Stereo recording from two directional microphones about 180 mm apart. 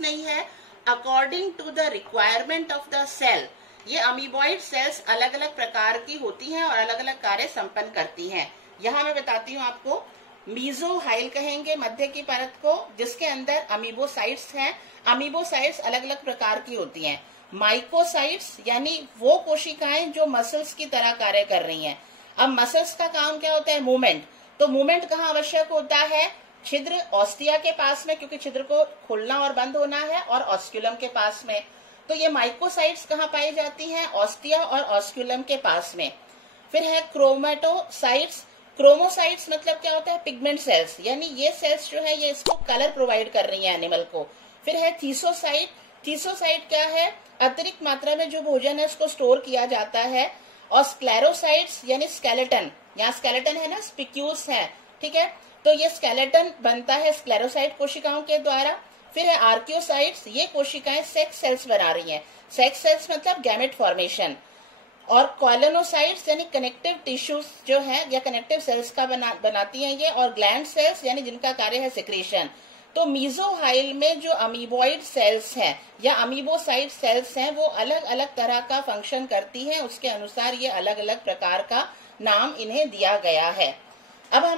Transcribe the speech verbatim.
नहीं है according to the requirement of the cell. ये अमीबॉइड सेल्स अलग अलग प्रकार की होती हैं और अलग अलग कार्य संपन्न करती हैं। यहाँ मैं बताती हूँ आपको, मीजोहाइल कहेंगे मध्य की परत को, जिसके अंदर अमीबोसाइट्स हैं। अमीबोसाइट्स अलग अलग प्रकार की होती हैं। माइकोसाइट्स यानी वो कोशिकाएं जो मसल्स की तरह कार्य कर रही हैं। अब मसल्स का काम क्या होता है? मूवमेंट। तो मूवमेंट कहाँ आवश्यक होता है? छिद्र ऑस्टिया के पास में, क्योंकि छिद्र को खोलना और बंद होना है, और ऑस्क्यूलम के पास में। तो ये माइकोसाइट्स कहाँ पाई जाती हैं? ऑस्टिया और ऑस्क्यूलम के पास में। फिर है क्रोमेटोसाइट्स। क्रोमोसाइट्स मतलब क्या होता है? पिगमेंट सेल्स, यानी ये सेल्स जो है ये इसको कलर प्रोवाइड कर रही है एनिमल को। फिर है थीसोसाइट। थीसोसाइट क्या है? अतिरिक्त मात्रा में जो भोजन है उसको स्टोर किया जाता है। और स्क्लेरोसाइट्स यानी स्केलेटन, यहाँ स्केलेटन है ना, स्पिक्यूल्स है, ठीक है, तो ये स्केलेटन बनता है स्क्लेरोसाइट कोशिकाओं के द्वारा। फिर है आर्कियोसाइट्स। ये कोशिकाएं सेक्स सेल्स बना रही हैं। सेक्स सेल्स मतलब गैमेट फॉर्मेशन। और कॉलोनोसाइट्स यानी कनेक्टिव टिश्यूज जो है या कनेक्टिव सेल्स का बना, बनाती हैं ये। और ग्लैंड सेल्स यानी जिनका कार्य है सिक्रीशन। तो मीजोहाइल में जो अमीबॉइड सेल्स हैं या अमीबोसाइट सेल्स हैं वो अलग अलग तरह का फंक्शन करती हैं। उसके अनुसार ये अलग अलग प्रकार का नाम इन्हें दिया गया है। अब हम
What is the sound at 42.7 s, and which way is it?
A woman's voice, 50° right (ahead or behind).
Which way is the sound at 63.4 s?
50° right (ahead or behind).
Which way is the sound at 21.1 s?
50° right (ahead or behind).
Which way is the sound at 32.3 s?
55° right (ahead or behind).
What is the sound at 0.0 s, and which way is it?
A woman's voice, 70° right (ahead or behind).